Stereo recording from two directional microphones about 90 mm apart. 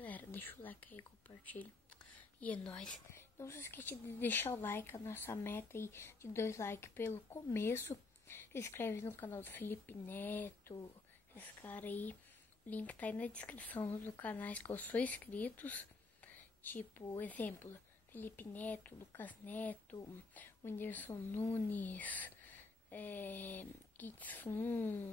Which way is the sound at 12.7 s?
15° left (ahead or behind).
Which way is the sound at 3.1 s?
30° left (ahead or behind).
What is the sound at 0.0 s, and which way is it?
A woman's voice, 20° left (ahead or behind).